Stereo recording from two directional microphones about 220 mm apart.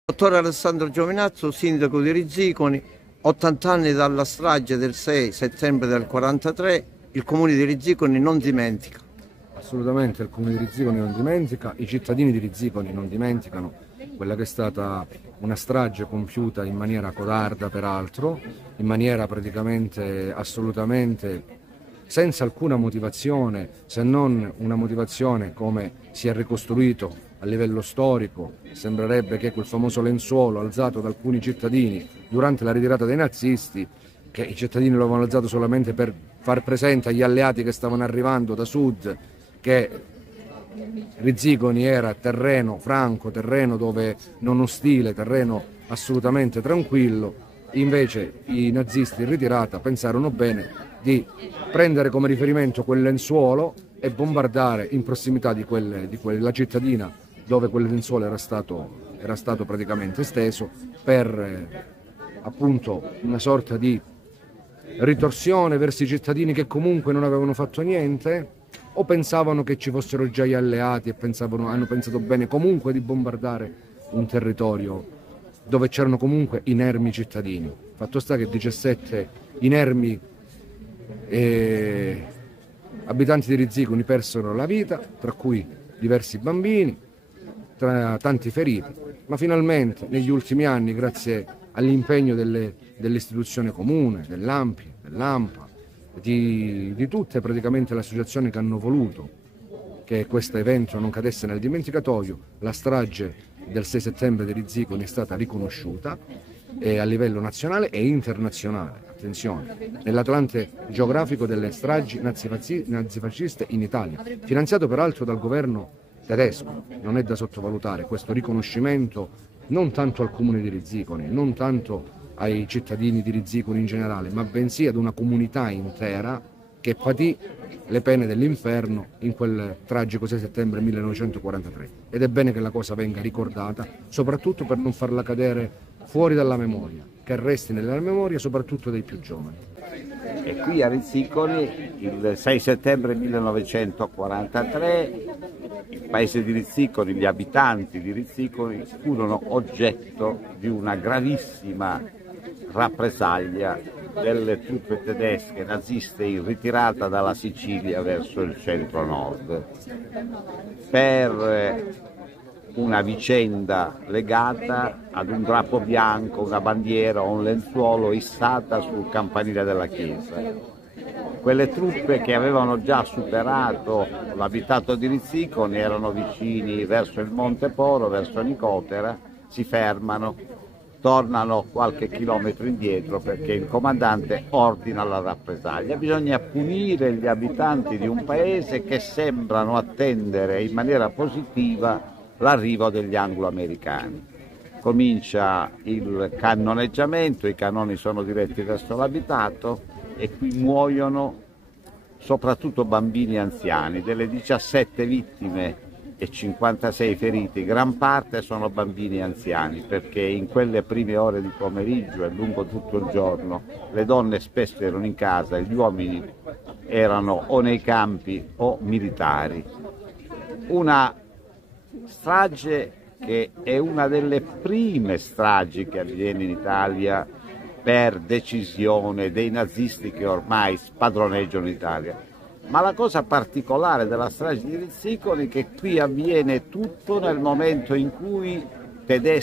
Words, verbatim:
Dottore Alessandro Giovinazzo, sindaco di Rizziconi, ottanta anni dalla strage del sei settembre del quarantatré, il comune di Rizziconi non dimentica. Assolutamente il comune di Rizziconi non dimentica, i cittadini di Rizziconi non dimenticano quella che è stata una strage compiuta in maniera codarda peraltro, in maniera praticamente assolutamente senza alcuna motivazione, se non una motivazione come si è ricostruito a livello storico. Sembrerebbe che quel famoso lenzuolo alzato da alcuni cittadini durante la ritirata dei nazisti, che i cittadini lo avevano alzato solamente per far presente agli alleati che stavano arrivando da sud che Rizziconi era terreno franco, terreno dove non ostile, terreno assolutamente tranquillo. Invece i nazisti in ritirata pensarono bene di prendere come riferimento quel lenzuolo e bombardare in prossimità di, quelle, di quella cittadina dove quel lenzuolo era stato, era stato praticamente steso, per eh, appunto una sorta di ritorsione verso i cittadini che comunque non avevano fatto niente o pensavano che ci fossero già gli alleati e pensavano, hanno pensato bene comunque di bombardare un territorio dove c'erano comunque inermi cittadini. Fatto sta che diciassette inermi eh, abitanti di Rizziconi persero la vita, tra cui diversi bambini, tra tanti feriti, ma finalmente negli ultimi anni, grazie all'impegno delle, dell'istituzione comune, dell'A M P I, dell'A M P A, di, di tutte praticamente le associazioni che hanno voluto che questo evento non cadesse nel dimenticatoio, la strage del sei settembre di Rizziconi è stata riconosciuta eh, a livello nazionale e internazionale, attenzione, nell'Atlante geografico delle stragi nazifasciste in Italia, finanziato peraltro dal governo tedesco. Non è da sottovalutare questo riconoscimento non tanto al comune di Rizziconi, non tanto ai cittadini di Rizziconi in generale, ma bensì ad una comunità intera che patì le pene dell'inferno in quel tragico sei settembre millenovecentoquarantatré. Ed è bene che la cosa venga ricordata, soprattutto per non farla cadere fuori dalla memoria, che resti nella memoria soprattutto dei più giovani. E qui a Rizziconi il sei settembre millenovecentoquarantatré il paese di Rizziconi, gli abitanti di Rizziconi furono oggetto di una gravissima rappresaglia delle truppe tedesche naziste in ritirata dalla Sicilia verso il centro-nord per una vicenda legata ad un drappo bianco, una bandiera o un lenzuolo issata sul campanile della chiesa. Quelle truppe che avevano già superato l'abitato di Rizziconi, erano vicini verso il Monte Poro, verso Nicotera, si fermano, tornano qualche chilometro indietro perché il comandante ordina la rappresaglia. Bisogna punire gli abitanti di un paese che sembrano attendere in maniera positiva l'arrivo degli anglo-americani. Comincia il cannoneggiamento, i cannoni sono diretti verso l'abitato e qui muoiono soprattutto bambini e anziani. Delle diciassette vittime e cinquantasei feriti, gran parte sono bambini e anziani, perché in quelle prime ore di pomeriggio e lungo tutto il giorno le donne spesso erano in casa e gli uomini erano o nei campi o militari. Una strage che è una delle prime stragi che avviene in Italia per decisione dei nazisti che ormai spadroneggiano l'Italia. Ma la cosa particolare della strage di Rizziconi è che qui avviene tutto nel momento in cui tedeschi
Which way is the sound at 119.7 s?
Centre (ahead or behind).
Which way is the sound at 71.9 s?
Centre (ahead or behind).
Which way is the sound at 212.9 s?
10° left (ahead or behind).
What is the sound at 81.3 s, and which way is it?
Speech, centre (ahead or behind).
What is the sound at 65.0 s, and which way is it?
Speech, centre (ahead or behind).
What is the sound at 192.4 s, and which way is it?
Speech, 5° left (ahead or behind).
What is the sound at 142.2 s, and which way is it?
A man's voice, 10° left (ahead or behind).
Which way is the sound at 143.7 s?
5° left (ahead or behind).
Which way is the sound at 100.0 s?
Centre (ahead or behind).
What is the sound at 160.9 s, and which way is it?
A man's voice, 5° left (ahead or behind).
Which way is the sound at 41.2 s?
Centre (ahead or behind).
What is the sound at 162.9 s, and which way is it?
A man's voice, 5° left (ahead or behind).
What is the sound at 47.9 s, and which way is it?
Speech, centre (ahead or behind).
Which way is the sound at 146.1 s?
5° left (ahead or behind).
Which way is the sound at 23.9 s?
Centre (ahead or behind).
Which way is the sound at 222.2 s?
5° left (ahead or behind).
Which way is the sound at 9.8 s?
5° left (ahead or behind).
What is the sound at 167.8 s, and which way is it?
Speech, 5° left (ahead or behind).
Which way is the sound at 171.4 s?
10° left (ahead or behind).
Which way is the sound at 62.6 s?
Centre (ahead or behind).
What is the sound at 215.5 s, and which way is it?
A man's voice, 5° left (ahead or behind).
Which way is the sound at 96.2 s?
Centre (ahead or behind).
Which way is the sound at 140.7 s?
20° left (ahead or behind).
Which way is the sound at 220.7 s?
5° left (ahead or behind).